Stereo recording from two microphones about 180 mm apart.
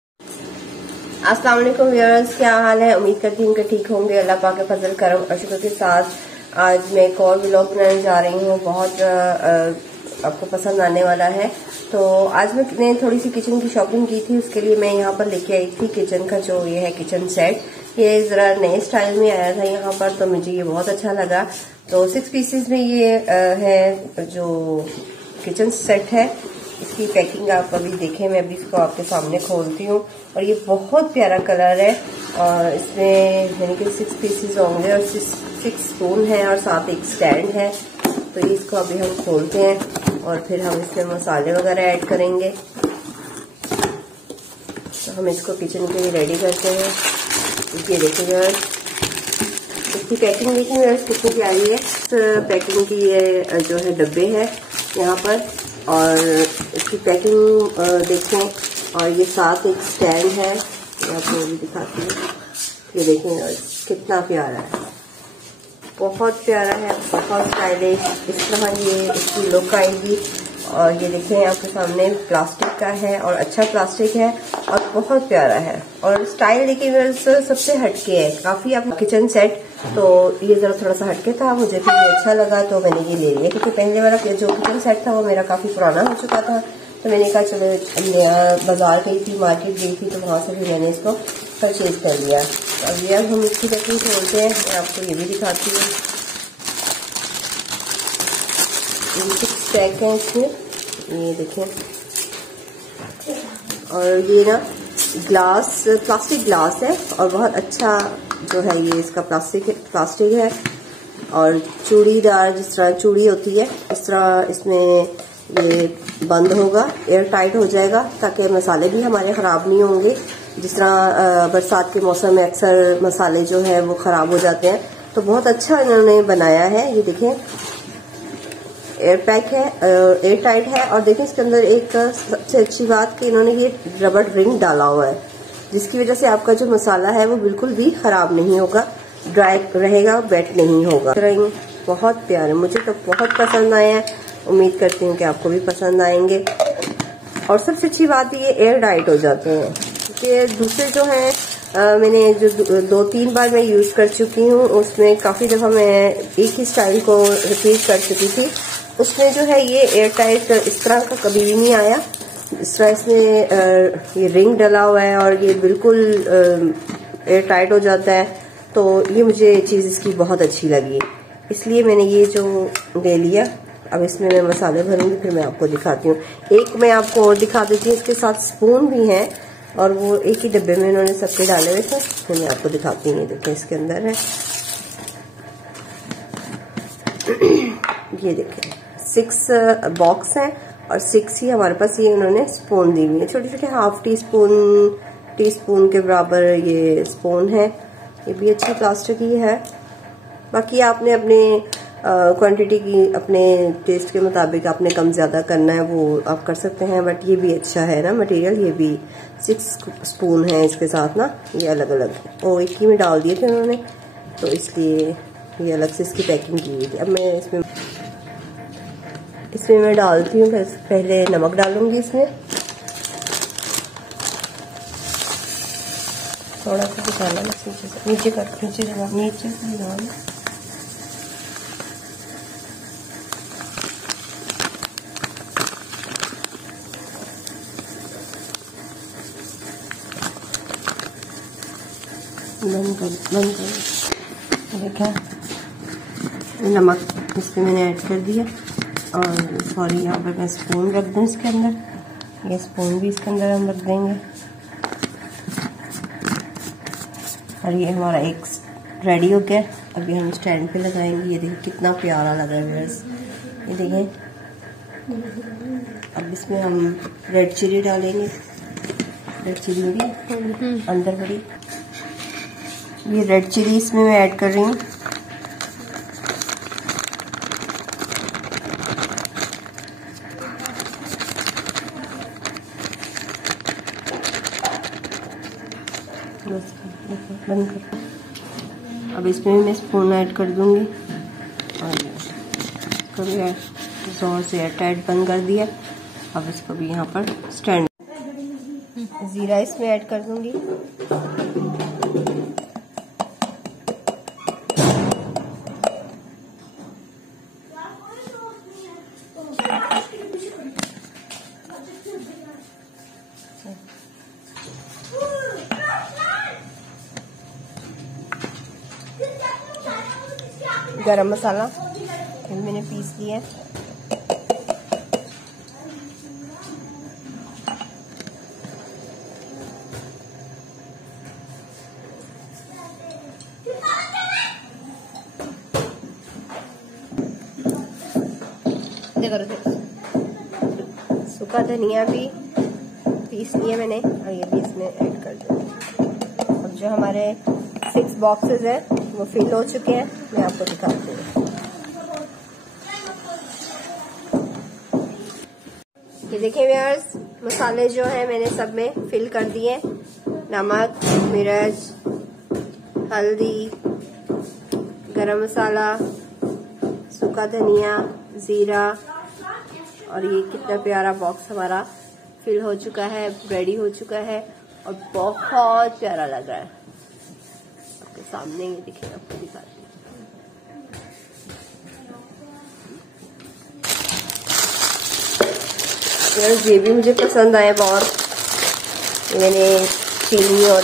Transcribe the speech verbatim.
अस्सलाम वालेकुम व्यूअर्स, क्या हाल है। उम्मीद करती हूँ कि ठीक होंगे। अल्लाह पाक के फजल करम और शुक्र के साथ आज मैं एक और व्लॉग बनाने जा रही हूँ। बहुत आ, आ, आपको पसंद आने वाला है। तो आज मैंने थोड़ी सी किचन की शॉपिंग की थी, उसके लिए मैं यहाँ पर लेके आई थी किचन का जो ये है किचन सेट। ये जरा नए स्टाइल में आया था यहाँ पर, तो मुझे ये बहुत अच्छा लगा। तो सिक्स पीसेस में ये आ, है जो किचन सेट है। इसकी पैकिंग आप अभी देखें, मैं अभी इसको आपके सामने खोलती हूँ। और ये बहुत प्यारा कलर है और इसमें यानी कि सिक्स पीसेस होंगे और सिक्स स्पून है और साथ एक स्टैंड है। तो ये इसको अभी हम खोलते हैं और फिर हम इसमें मसाले वगैरह ऐड करेंगे। तो हम इसको किचन के लिए रेडी करते हैं। ये देखिए व्यूअर्स, इसकी पैकिंग देखिए व्यूअर्स कितनी प्यारी है। तो पैकिंग की ये जो है डब्बे है यहाँ पर, और इसकी पैकिंग देखें। और ये साथ एक स्टैंड है, ये आपको भी दिखाती हूँ। ये देखें कितना प्यारा है, बहुत प्यारा है, बहुत स्टाइलिश। इस तरह ये इसकी लुक आएगी। और ये देखें आपके सामने प्लास्टिक का है और अच्छा प्लास्टिक है और बहुत प्यारा है। और स्टाइल देखिए सबसे हटके है काफी। आप किचन सेट तो ये जरा थोड़ा सा हटके था, मुझे फिर ये अच्छा लगा तो मैंने ये ले लिया। क्योंकि पहले वाला जो किचन सेट था वो मेरा काफी पुराना हो चुका था। तो मैंने कहा चलो बाजार गई थी, मार्केट गई थी, तो वहां से फिर मैंने इसको परचेज कर लिया। तो अब ये अब हम इसकी पैकिंग खोलते हैं, मैं आपको ये भी दिखाती हूँ। सिक्स पैक है इसमें, ये देखें। और ये ना ग्लास प्लास्टिक ग्लास है और बहुत अच्छा जो है ये इसका प्लास्टिक प्लास्टिक है। और चूड़ीदार, जिस तरह चूड़ी होती है इस तरह इसमें ये बंद होगा, एयर टाइट हो जाएगा, ताकि मसाले भी हमारे खराब नहीं होंगे। जिस तरह बरसात के मौसम में अक्सर मसाले जो है वो खराब हो जाते हैं, तो बहुत अच्छा इन्होंने बनाया है। ये देखें एयर पैक है, एयर टाइट है। और देखें इसके अंदर एक सबसे अच्छी बात कि इन्होंने ये रबड़ रिंग डाला हुआ है, जिसकी वजह से आपका जो मसाला है वो बिल्कुल भी खराब नहीं होगा, ड्राई रहेगा, वेट नहीं होगा। बहुत प्यारे, मुझे तो बहुत पसंद आए हैं। उम्मीद करती हूँ कि आपको भी पसंद आएंगे। और सबसे अच्छी बात ये एयर टाइट हो जाते हैं, क्योंकि दूसरे जो हैं मैंने जो दो, दो तीन बार मैं यूज कर चुकी हूँ, उसमें काफी दफा मैं एक ही स्टाइल को रिपीट कर चुकी थी। उसमें जो है ये एयर टाइट इस तरह का कभी भी नहीं आया। इस तरह इसमें ये रिंग डला हुआ है और ये बिल्कुल एयर टाइट हो जाता है। तो ये मुझे चीज इसकी बहुत अच्छी लगी, इसलिए मैंने ये जो ले लिया। अब इसमें मैं मसाले भरूंगी, फिर मैं आपको दिखाती हूँ। एक मैं आपको और दिखा देती हूँ, इसके साथ स्पून भी है और वो एक ही डब्बे में इन्होंने सबके डाले हुए थे। फिर मैं आपको दिखाती हूँ। ये देखिए इसके अंदर है, ये देखें सिक्स बॉक्स हैं और सिक्स ही हमारे पास ये उन्होंने स्पून दी हुई है। छोटे छोटे half tea spoon tea spoon के बराबर ये स्पून है। ये भी अच्छी प्लास्टिक की है बाकी आपने अपने क्वांटिटी की अपने टेस्ट के मुताबिक आपने कम ज्यादा करना है वो आप कर सकते हैं। बट ये भी अच्छा है ना मटेरियल, ये भी सिक्स स्पून है इसके साथ ना, ये अलग अलग और एक ही में डाल दिए थे उन्होंने, तो इसलिए ये अलग से इसकी पैकिंग की हुई थी। अब मैं इसमें इसमें मैं डालती हूँ, पहले नमक डालूंगी इसमें थोड़ा सा, दिखाना नीचे से नीचे कर नीचे से नीचे से डालना। बंद कर बंद कर देखा नमक इसमें मैंने ऐड कर दिया। और सॉरी यहाँ पर मैं स्पून रख दूँ इसके अंदर, ये स्पून भी इसके अंदर हम रख देंगे। और ये हमारा एक रेडी हो गया। अभी हम स्टैंड पे लगाएंगे। ये देखिए कितना प्यारा लग रहा है बस, ये देखें। अब इसमें हम रेड चिली डालेंगे, रेड चिली भी अंदर बड़ी, ये रेड चिली इसमें मैं ऐड कर रही हूँ। बंद कर। अब इसमें मैं स्पून ऐड कर दूंगी और इसको भी जोर से एयरटाइट बंद कर दिया। अब इसको भी यहाँ पर स्टैंड, जीरा इसमें ऐड कर दूंगी। गरम मसाला मैंने पीस लिया है। सूखा धनिया भी पीस लिया मैंने और ये भी इसमें ऐड कर दूंगी। अब जो हमारे सिक्स बॉक्सेस है वो फिल हो चुके हैं, मैं आपको दिखाती हूँ। ये देखिए व्यूअर्स, मसाले जो है मैंने सब में फिल कर दिए। नमक, मिर्च, हल्दी, गरम मसाला, सूखा धनिया, जीरा, और ये कितना प्यारा बॉक्स हमारा फिल हो चुका है, रेडी हो चुका है और बहुत प्यारा लग रहा है। आपके सामने ये देखिए, आपको दिखाती हूँ। ये भी मुझे पसंद आए बहुत। मैंने चीनी और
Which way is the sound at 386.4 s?
10° right (ahead or behind).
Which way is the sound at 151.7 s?
10° right (ahead or behind).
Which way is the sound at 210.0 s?
15° right (ahead or behind).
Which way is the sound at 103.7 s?
20° right (ahead or behind).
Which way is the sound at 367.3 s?
15° right (ahead or behind).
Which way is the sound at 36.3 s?
10° right (ahead or behind).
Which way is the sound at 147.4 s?
10° right (ahead or behind).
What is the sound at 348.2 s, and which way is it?
A woman's voice, 10° right (ahead or behind).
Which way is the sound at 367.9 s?
10° right (ahead or behind).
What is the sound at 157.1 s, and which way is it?
Speech, centre (ahead or behind).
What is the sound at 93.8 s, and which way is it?
A woman's voice, 15° right (ahead or behind).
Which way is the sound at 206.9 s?
15° right (ahead or behind).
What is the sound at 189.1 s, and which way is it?
A woman's voice, 10° right (ahead or behind).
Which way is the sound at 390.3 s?
15° right (ahead or behind).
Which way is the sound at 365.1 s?
5° right (ahead or behind).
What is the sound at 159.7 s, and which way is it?
Speech, 5° right (ahead or behind).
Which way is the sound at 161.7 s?
20° right (ahead or behind).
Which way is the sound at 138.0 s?
20° right (ahead or behind).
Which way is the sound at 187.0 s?
5° right (ahead or behind).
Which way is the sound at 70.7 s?
10° right (ahead or behind).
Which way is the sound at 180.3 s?
10° right (ahead or behind).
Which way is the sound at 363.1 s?
Centre (ahead or behind).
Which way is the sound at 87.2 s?
15° right (ahead or behind).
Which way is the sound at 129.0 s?
15° right (ahead or behind).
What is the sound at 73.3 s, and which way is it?
A woman's voice, centre (ahead or behind).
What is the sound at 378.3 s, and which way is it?
Speech, 5° right (ahead or behind).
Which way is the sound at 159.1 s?
20° right (ahead or behind).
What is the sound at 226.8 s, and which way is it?
Speech, 15° right (ahead or behind).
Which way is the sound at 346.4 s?
Centre (ahead or behind).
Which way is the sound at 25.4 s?
Centre (ahead or behind).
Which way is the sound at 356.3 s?
Centre (ahead or behind).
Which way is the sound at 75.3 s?
Centre (ahead or behind).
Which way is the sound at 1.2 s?
Centre (ahead or behind).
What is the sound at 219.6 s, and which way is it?
A woman's voice, 10° right (ahead or behind).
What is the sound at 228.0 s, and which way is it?
Speech, centre (ahead or behind).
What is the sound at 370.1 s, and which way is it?
A woman's voice, 10° right (ahead or behind).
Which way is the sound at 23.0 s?
5° right (ahead or behind).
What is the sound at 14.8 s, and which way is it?
A woman's voice, 5° right (ahead or behind).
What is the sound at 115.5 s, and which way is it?
A woman's voice, 20° right (ahead or behind).